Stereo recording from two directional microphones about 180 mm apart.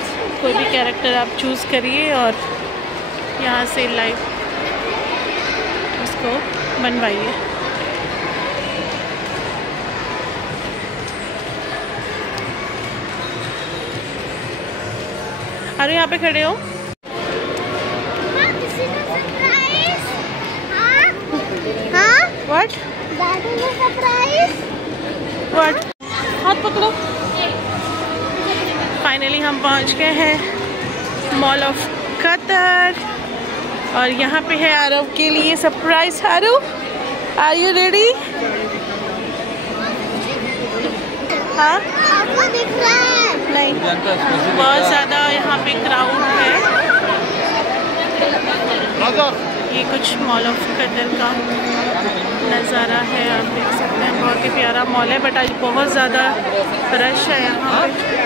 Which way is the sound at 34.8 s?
20° right (ahead or behind).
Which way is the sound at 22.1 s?
15° right (ahead or behind).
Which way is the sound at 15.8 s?
10° right (ahead or behind).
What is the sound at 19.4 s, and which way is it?
Children playing, 30° left (ahead or behind).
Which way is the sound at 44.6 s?
Centre (ahead or behind).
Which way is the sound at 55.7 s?
10° right (ahead or behind).